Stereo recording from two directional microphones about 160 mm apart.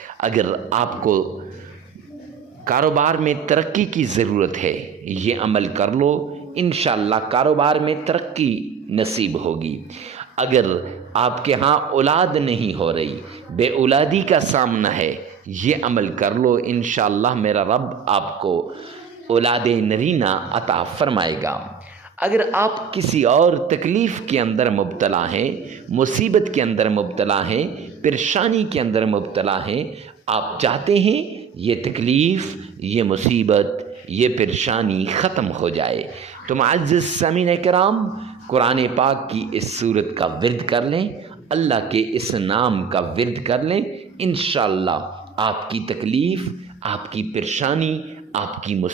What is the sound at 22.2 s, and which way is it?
Speech, 10° right (ahead or behind).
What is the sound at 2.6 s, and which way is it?
A man's voice, 60° right (ahead or behind).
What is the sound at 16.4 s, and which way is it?
A man's voice, 55° right (ahead or behind).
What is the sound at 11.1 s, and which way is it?
A man's voice, 40° right (ahead or behind).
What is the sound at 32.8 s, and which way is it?
A man's voice, 40° right (ahead or behind).